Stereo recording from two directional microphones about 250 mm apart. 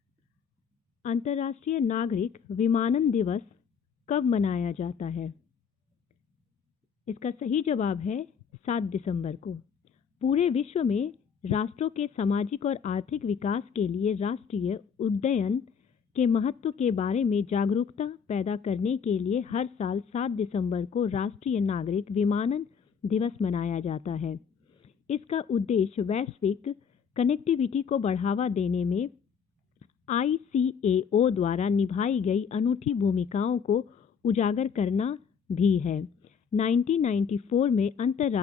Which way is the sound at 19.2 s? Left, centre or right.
Left.